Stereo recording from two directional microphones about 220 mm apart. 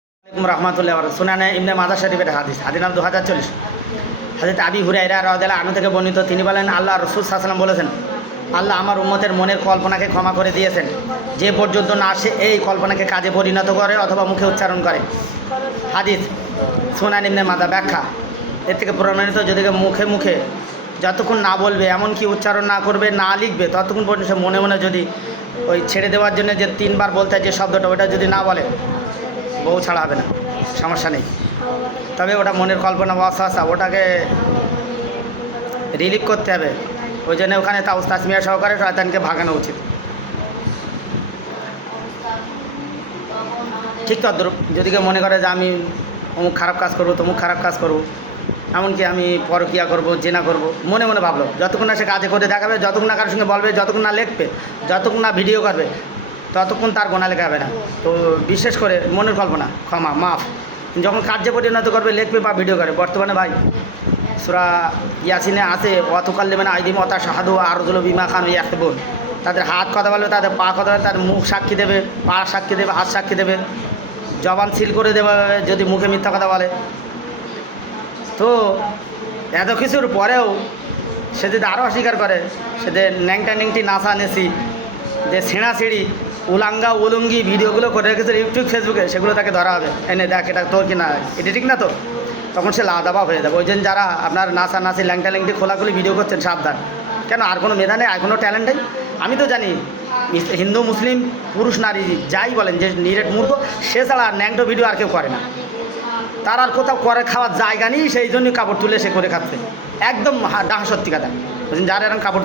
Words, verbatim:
রাহমাতুল্লাহ সুনানে ইবনে মাজাহ শরীফের হাদিস হাদিস নাম্বার দু হাজার চল্লিশ হযরত আবি হুরায়রা রাদিয়াল্লাহু আনহু থেকে বর্ণিত, তিনি বলেন আল্লাহ রাসূল সাল্লাল্লাহু আলাইহি ওয়াসাল্লাম বলেছেন, আল্লাহ আমার উম্মতের মনের কল্পনাকে ক্ষমা করে দিয়েছেন যে পর্যন্ত না সে এই কল্পনাকে কাজে পরিণত করে অথবা মুখে উচ্চারণ করে। হাদিস সুনান ইবনে মাজাহ। ব্যাখ্যা এর থেকে প্রমাণিত যদি মুখে মুখে যতক্ষণ না বলবে, এমনকি উচ্চারণ না করবে, না লিখবে, ততক্ষণ পর্যন্ত সে মনে মনে যদি ওই ছেড়ে দেওয়ার জন্য যে তিনবার বলতে হয় যে শব্দটা, ওটা যদি না বলে বউ ছাড়া হবে না, সমস্যা নেই। তবে ওটা মনের কল্পনা ওয়াসওয়াসা, ওটাকে রিলিভ করতে হবে। ওই জন্য ওখানে তাউস তাসমিয়া সহকারে শয়তানকে ভাগানো উচিত। ঠিক তদ্রুপ যদি কেউ মনে করে যে আমি অমুক খারাপ কাজ করবো, তমুক খারাপ কাজ করবো, এমনকি আমি পরকিয়া করব, জেনা করব, মনে মনে ভাবলো, যতক্ষণ না সে কাজে করে দেখাবে, যতক্ষণ না কারোর সঙ্গে বলবে, যতক্ষণ না লিখবে, যতক্ষণ না ভিডিও করবে, ততক্ষণ তার গোনা লেখা হবে না। তো বিশেষ করে মনের কল্পনা ক্ষমা মাফ যখন কার্যে পরিণত করবে, লিখবে বা ভিডিও করে। বর্তমানে ভাই সূরা ইয়াসিনে আছে ওয়াতুকাল্লিমুনা আইদিহিম ওয়া তাশহাদু আরজুলুহুম বিমা কানু ইয়াকতুবুন, তাদের হাত কথা বলবে, তাদের পা কথা বলবে, তাদের মুখ সাক্ষী দেবে, পা সাক্ষী দেবে, হাত সাক্ষী দেবে, জবান সিল করে দেবে যদি মুখে মিথ্যা কথা বলে। তো এত কিছুর পরেও সে যদি আরও অস্বীকার করে, সেদের ন্যাংটা ন্যাংটি নাচা নেছি, যে ছেঁড়া ছিঁড়ি উলাঙ্গা উলুঙ্গি ভিডিওগুলো করে রেখেছে ইউটিউব ফেসবুকে, সেগুলো তাকে ধরা হবে, এনে দেখ এটা তোর কি না, এটা ঠিক না, তো তখন সে লাদাবা হয়ে যাবে। ওই জন্য যারা আপনার নাচা নাচি ল্যাংটা ল্যাংটি খোলাখুলি ভিডিও করছেন, সাবধান। কেন আর কোনো মেধা নেই, আর কোনো ট্যালেন্ট নেই? আমি তো জানি হিন্দু মুসলিম পুরুষ নারী যাই বলেন, যে নিরেট মূর্খ, সে ছাড়া ন্যাংটো ভিডিও আর কেউ করে না। তার আর কোথাও করে খাওয়ার জায়গা নেই, সেই জন্য কাপড় তুলে সে করে খাচ্ছে। একদম ডাহা সত্যি কথা। যারা এরকম কাপড়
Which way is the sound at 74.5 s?
5° left (ahead or behind).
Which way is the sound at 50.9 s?
10° left (ahead or behind).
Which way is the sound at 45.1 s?
10° left (ahead or behind).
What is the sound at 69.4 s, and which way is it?
A man's voice, 5° left (ahead or behind).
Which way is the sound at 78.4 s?
10° left (ahead or behind).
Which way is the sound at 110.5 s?
10° left (ahead or behind).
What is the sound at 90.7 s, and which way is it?
A man's voice, 10° left (ahead or behind).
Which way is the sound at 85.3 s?
5° left (ahead or behind).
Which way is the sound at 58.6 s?
10° left (ahead or behind).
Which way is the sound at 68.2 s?
15° left (ahead or behind).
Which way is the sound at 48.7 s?
10° left (ahead or behind).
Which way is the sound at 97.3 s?
10° left (ahead or behind).